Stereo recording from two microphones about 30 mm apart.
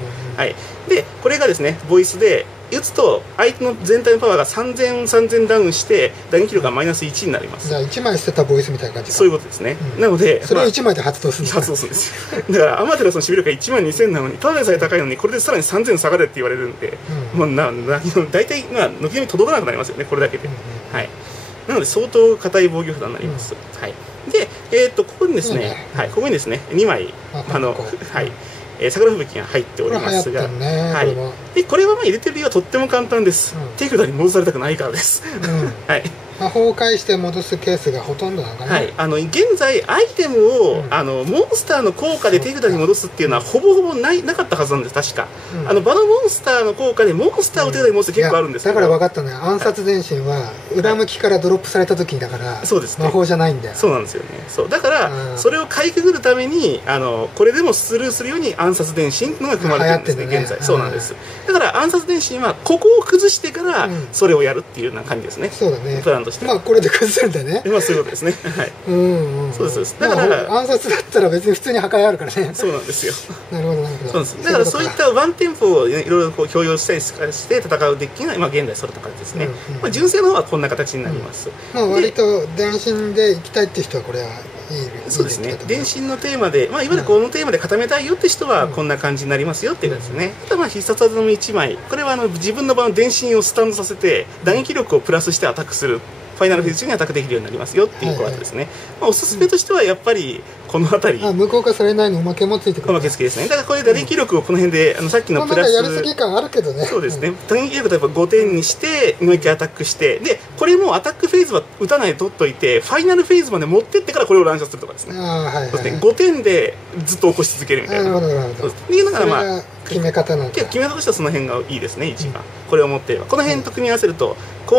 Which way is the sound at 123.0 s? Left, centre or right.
Right.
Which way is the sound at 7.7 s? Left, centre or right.
Left.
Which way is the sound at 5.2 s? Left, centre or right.
Right.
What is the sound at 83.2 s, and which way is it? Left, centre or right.
Speech, left.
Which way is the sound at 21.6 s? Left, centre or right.
Right.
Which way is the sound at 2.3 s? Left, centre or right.
Right.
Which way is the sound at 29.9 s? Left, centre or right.
Centre.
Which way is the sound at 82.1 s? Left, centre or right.
Left.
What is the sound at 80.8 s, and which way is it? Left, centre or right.
Speech, right.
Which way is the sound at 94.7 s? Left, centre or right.
Right.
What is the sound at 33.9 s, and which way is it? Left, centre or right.
Speech, right.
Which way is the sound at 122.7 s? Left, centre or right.
Right.